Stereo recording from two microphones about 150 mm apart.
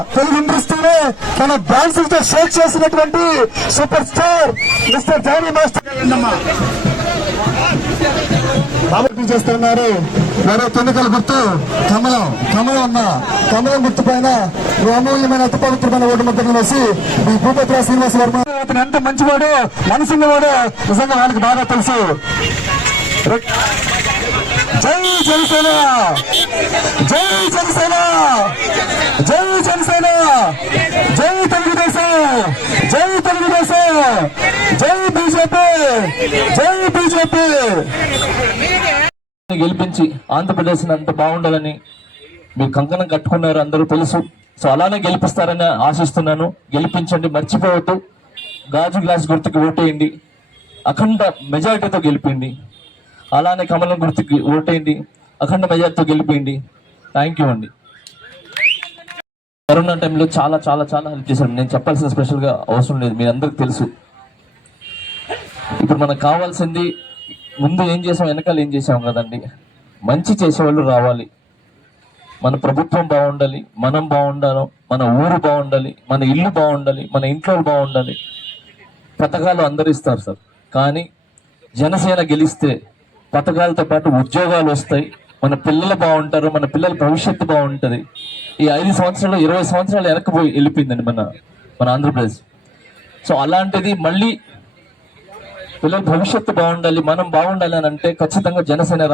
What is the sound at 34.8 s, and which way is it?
A man's voice, 35° left (ahead or behind).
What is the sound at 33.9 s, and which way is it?
Speech, 15° left (ahead or behind).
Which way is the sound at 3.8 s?
5° right (ahead or behind).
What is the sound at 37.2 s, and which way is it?
A man's voice, 35° left (ahead or behind).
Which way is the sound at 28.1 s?
20° left (ahead or behind).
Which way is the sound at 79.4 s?
30° left (ahead or behind).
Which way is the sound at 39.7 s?
5° left (ahead or behind).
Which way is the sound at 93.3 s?
5° left (ahead or behind).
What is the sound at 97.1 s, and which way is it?
A man's voice, 35° left (ahead or behind).